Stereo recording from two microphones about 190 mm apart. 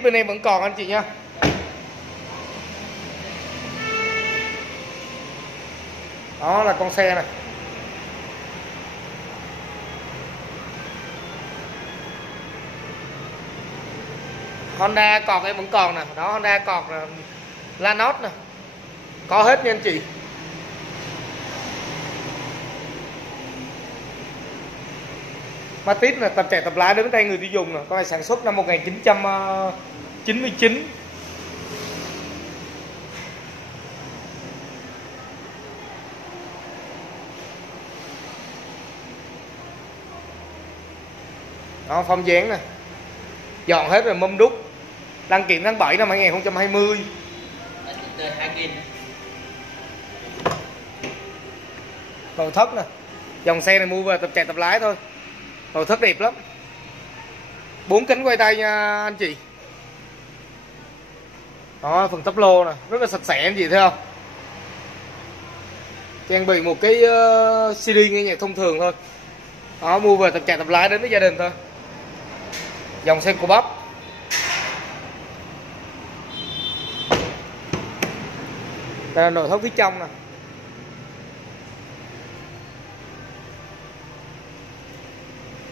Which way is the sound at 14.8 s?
5° right (ahead or behind).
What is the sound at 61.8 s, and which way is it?
Speech, 10° left (ahead or behind).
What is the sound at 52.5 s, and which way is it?
Speech, 15° left (ahead or behind).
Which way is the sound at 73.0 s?
10° right (ahead or behind).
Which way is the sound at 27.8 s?
20° left (ahead or behind).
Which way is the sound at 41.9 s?
Centre (ahead or behind).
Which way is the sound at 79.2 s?
20° right (ahead or behind).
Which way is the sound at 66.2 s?
20° left (ahead or behind).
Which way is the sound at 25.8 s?
5° left (ahead or behind).